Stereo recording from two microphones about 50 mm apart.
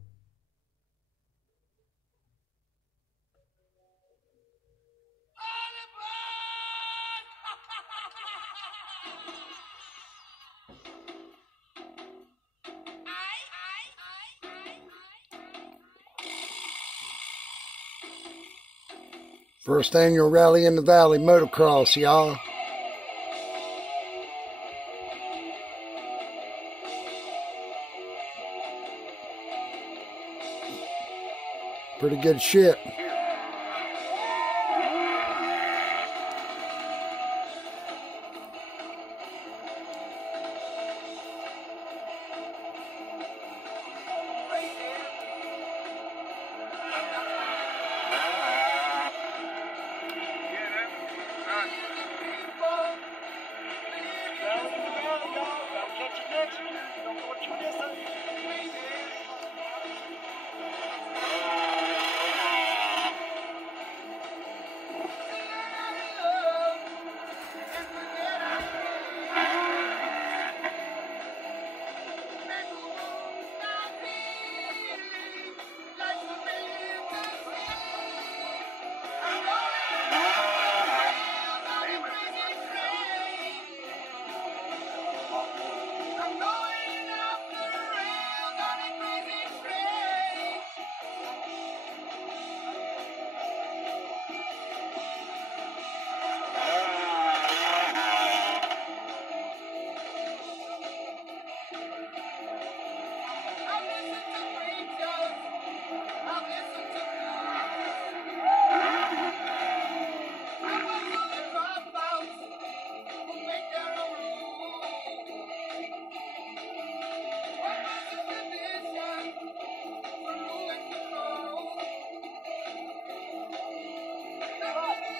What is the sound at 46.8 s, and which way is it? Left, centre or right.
Music, left.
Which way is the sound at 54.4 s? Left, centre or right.
Left.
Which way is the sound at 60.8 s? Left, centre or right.
Centre.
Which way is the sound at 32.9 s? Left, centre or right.
Left.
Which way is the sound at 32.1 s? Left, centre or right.
Centre.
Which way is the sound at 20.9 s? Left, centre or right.
Right.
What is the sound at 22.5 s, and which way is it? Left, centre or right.
Music, left.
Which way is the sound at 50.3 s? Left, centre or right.
Centre.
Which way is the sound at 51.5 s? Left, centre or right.
Left.